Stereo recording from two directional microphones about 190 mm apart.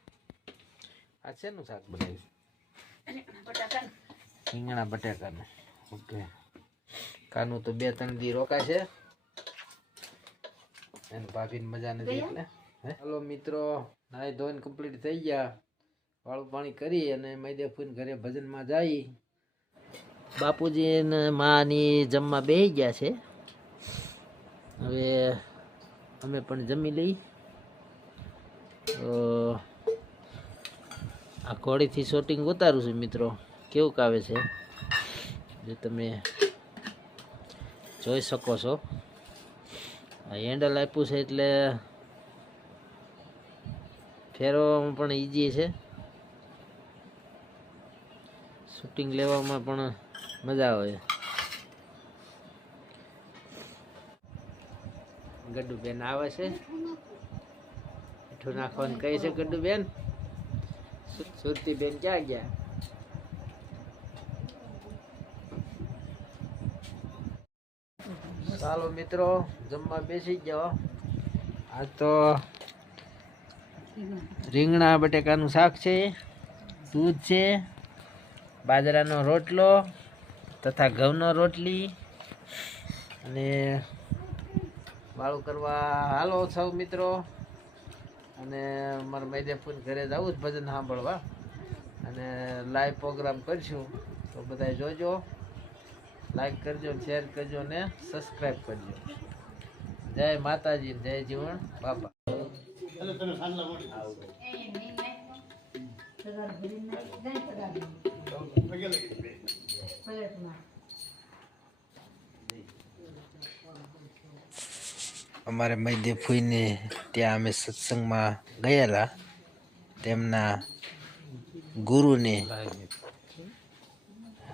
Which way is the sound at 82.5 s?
Centre (ahead or behind).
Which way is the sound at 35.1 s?
5° left (ahead or behind).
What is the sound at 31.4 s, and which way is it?
Speech, centre (ahead or behind).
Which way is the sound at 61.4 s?
15° right (ahead or behind).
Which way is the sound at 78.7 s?
10° left (ahead or behind).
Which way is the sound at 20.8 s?
5° right (ahead or behind).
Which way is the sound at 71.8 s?
5° left (ahead or behind).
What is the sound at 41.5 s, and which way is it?
Speech, 5° right (ahead or behind).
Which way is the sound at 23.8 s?
15° right (ahead or behind).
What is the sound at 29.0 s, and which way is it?
Speech, 5° right (ahead or behind).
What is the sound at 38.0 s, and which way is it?
Speech, centre (ahead or behind).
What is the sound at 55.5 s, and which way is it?
Speech, centre (ahead or behind).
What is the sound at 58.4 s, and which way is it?
Speech, 5° right (ahead or behind).